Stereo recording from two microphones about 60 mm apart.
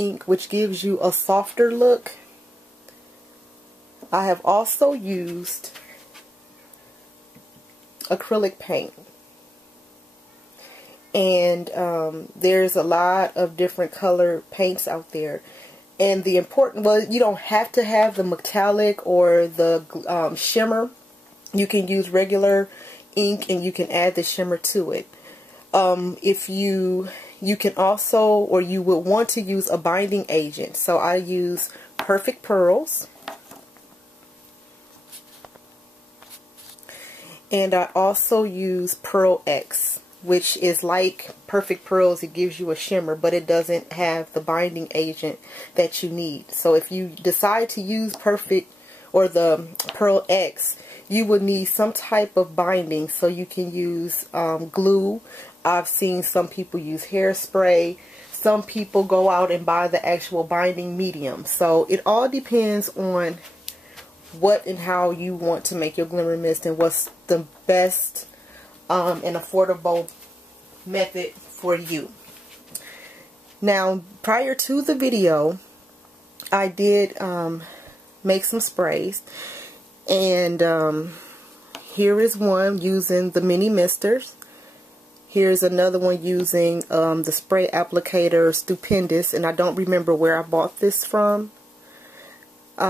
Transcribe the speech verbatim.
ink, which gives you a softer look. I have also used acrylic paint. And um, there's a lot of different color paints out there. And the important, well, you don't have to have the metallic or the um, shimmer. You can use regular ink and you can add the shimmer to it. Um, if you, you can also, or you would want to use a binding agent. So I use Perfect Pearls. And I also use Pearl X, which is like Perfect Pearls. It gives you a shimmer, but it doesn't have the binding agent that you need. So if you decide to use Perfect or the Pearl X, you would need some type of binding. So you can use um, glue. I've seen some people use hairspray. Some people go out and buy the actual binding medium. So it all depends on what and how you want to make your glimmer mist and what's the best um, and affordable method for you. Now, prior to the video, I did um, make some sprays, and um, here is one using the mini misters. Here's another one using um, the spray applicator Stupendous, and I don't remember where I bought this from.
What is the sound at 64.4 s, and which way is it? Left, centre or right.
A woman's voice, left.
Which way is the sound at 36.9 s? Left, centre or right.
Left.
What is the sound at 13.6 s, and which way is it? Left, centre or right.
Speech, left.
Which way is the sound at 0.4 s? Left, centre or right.
Right.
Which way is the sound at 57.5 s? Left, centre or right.
Centre.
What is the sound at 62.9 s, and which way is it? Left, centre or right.
Speech, centre.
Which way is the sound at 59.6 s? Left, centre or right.
Right.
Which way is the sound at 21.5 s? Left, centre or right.
Left.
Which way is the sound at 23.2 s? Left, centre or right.
Left.